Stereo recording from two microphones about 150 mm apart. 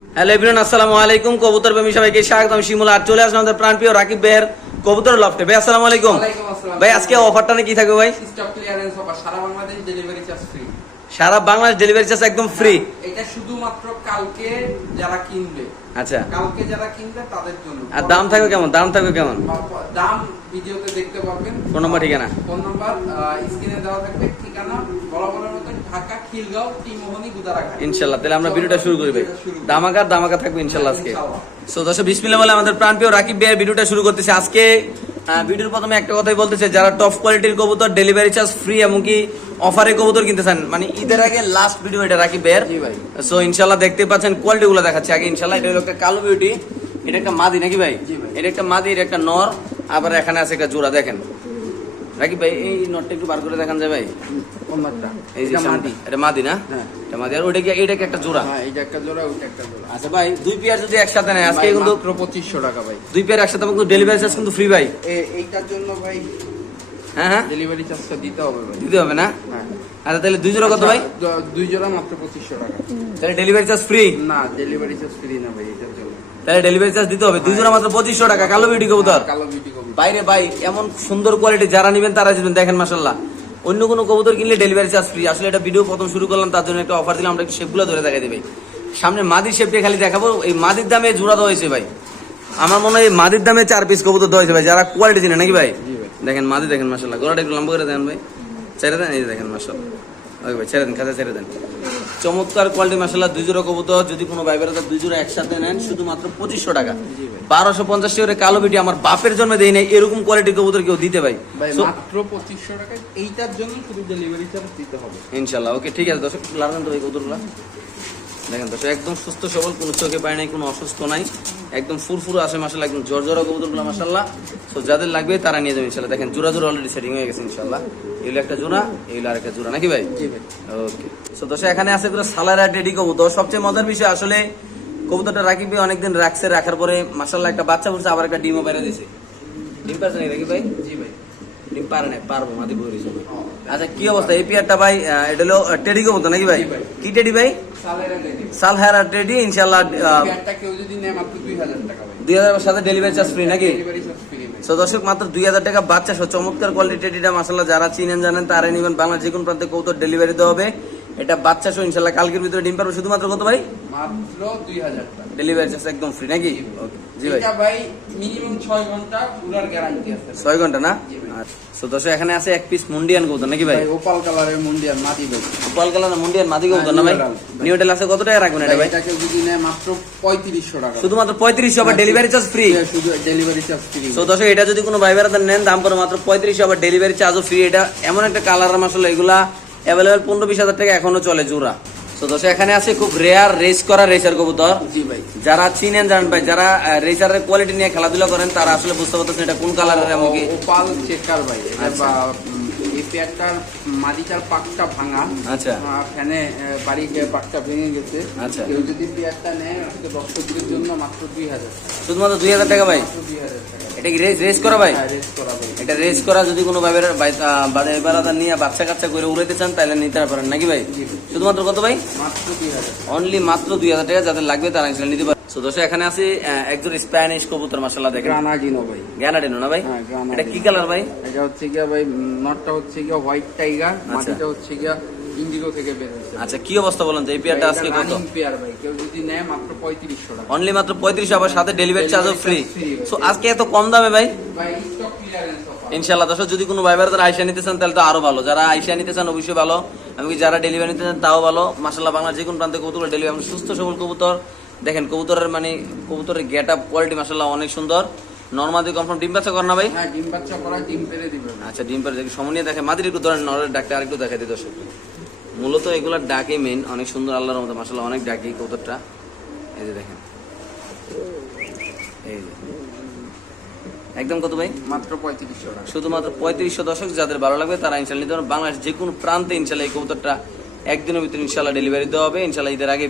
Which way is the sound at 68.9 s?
Centre (ahead or behind).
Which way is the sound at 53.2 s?
20° left (ahead or behind).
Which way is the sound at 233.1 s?
55° left (ahead or behind).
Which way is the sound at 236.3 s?
5° right (ahead or behind).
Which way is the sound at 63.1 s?
Centre (ahead or behind).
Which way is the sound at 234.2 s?
35° left (ahead or behind).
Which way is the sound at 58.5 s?
50° left (ahead or behind).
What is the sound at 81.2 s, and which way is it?
A man's voice, 10° left (ahead or behind).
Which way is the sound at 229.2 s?
15° right (ahead or behind).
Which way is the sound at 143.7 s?
30° left (ahead or behind).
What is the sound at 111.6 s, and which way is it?
Speech, 55° left (ahead or behind).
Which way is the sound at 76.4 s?
10° left (ahead or behind).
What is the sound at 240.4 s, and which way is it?
A man's voice, centre (ahead or behind).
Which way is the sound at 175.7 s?
5° right (ahead or behind).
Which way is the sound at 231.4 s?
55° left (ahead or behind).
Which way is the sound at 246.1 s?
5° left (ahead or behind).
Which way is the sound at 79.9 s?
30° left (ahead or behind).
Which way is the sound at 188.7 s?
10° left (ahead or behind).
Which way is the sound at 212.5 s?
15° right (ahead or behind).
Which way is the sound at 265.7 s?
5° right (ahead or behind).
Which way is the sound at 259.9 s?
45° left (ahead or behind).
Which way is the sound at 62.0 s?
40° left (ahead or behind).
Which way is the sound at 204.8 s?
50° left (ahead or behind).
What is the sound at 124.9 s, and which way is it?
A man's voice, 5° left (ahead or behind).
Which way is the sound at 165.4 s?
15° left (ahead or behind).